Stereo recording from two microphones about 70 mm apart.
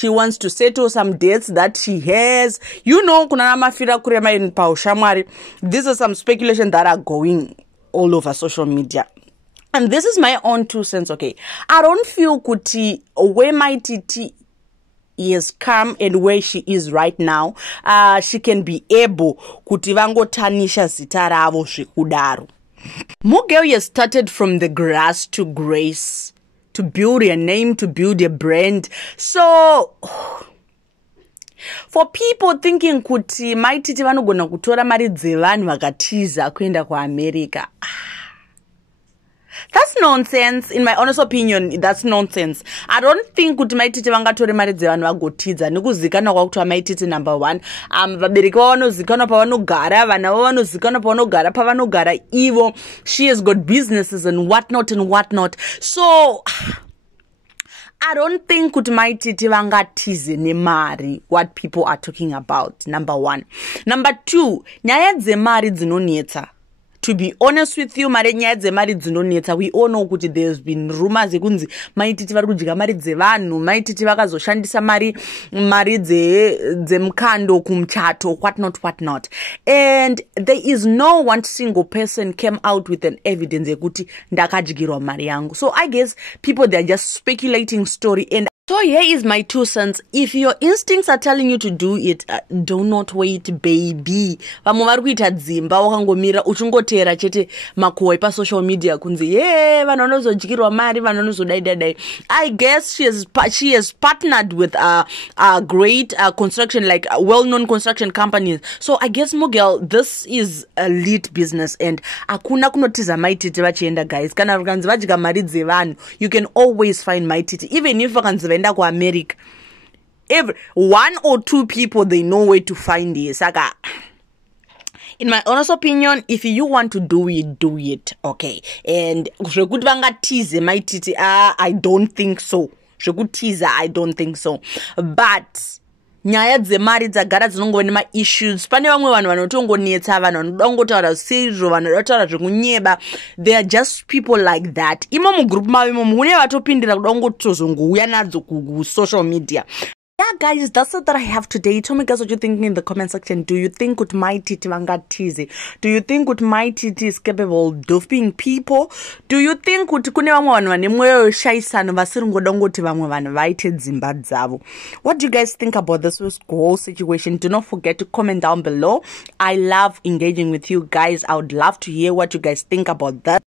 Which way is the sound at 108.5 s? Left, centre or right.
Right.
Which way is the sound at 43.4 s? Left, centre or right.
Right.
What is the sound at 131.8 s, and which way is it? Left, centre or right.
Speech, right.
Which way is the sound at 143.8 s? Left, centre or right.
Right.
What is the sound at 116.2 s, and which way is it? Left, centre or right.
Speech, right.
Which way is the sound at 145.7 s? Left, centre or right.
Left.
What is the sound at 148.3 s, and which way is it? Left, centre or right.
Speech, left.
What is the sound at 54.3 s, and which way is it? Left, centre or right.
Speech, right.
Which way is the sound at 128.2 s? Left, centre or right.
Right.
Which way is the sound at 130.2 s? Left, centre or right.
Right.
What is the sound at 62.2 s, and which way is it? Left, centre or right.
A woman's voice, right.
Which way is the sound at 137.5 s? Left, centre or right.
Right.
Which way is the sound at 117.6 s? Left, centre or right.
Right.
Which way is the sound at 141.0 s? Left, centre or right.
Right.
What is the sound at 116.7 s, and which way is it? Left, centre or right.
Speech, right.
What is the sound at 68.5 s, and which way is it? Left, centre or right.
Speech, centre.